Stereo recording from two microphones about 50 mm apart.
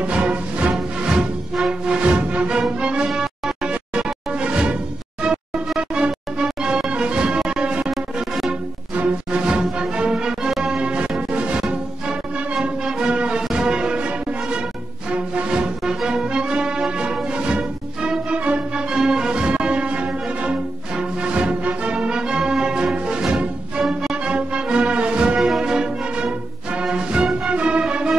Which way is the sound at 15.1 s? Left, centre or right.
Right.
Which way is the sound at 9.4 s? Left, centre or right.
Centre.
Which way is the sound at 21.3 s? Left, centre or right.
Right.